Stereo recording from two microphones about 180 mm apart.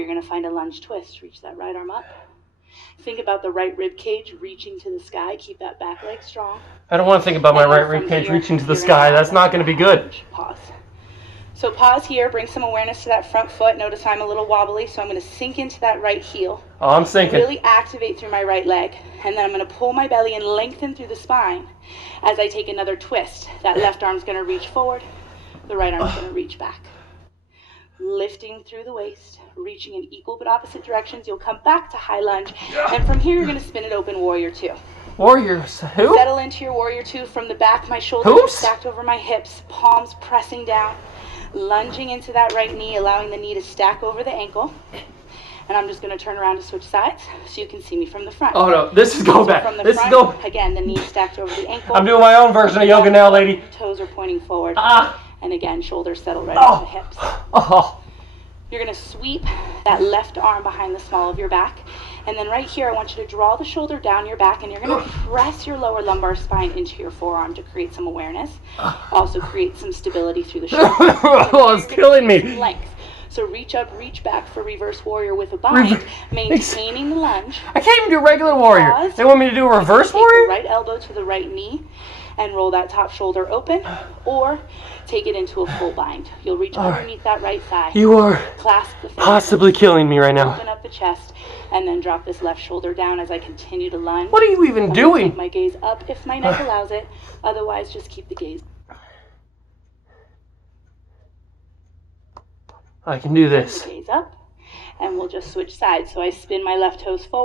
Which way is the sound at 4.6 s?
65° left (ahead or behind).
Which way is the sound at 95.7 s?
30° left (ahead or behind).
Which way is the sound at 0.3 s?
30° left (ahead or behind).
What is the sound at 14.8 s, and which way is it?
Speech, 65° left (ahead or behind).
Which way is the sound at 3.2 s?
25° left (ahead or behind).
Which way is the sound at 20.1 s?
30° left (ahead or behind).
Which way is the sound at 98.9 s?
15° left (ahead or behind).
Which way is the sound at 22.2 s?
30° left (ahead or behind).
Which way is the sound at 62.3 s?
25° left (ahead or behind).